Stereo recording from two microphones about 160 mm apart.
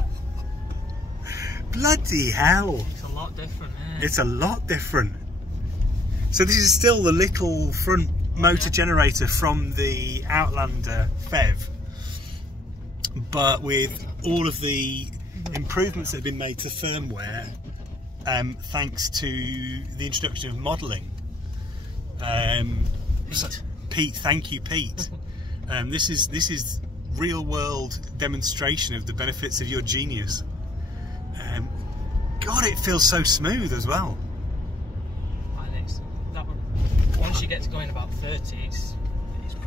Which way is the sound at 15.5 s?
15° right (ahead or behind).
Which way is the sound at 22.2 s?
30° right (ahead or behind).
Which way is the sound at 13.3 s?
25° right (ahead or behind).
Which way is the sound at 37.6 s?
30° left (ahead or behind).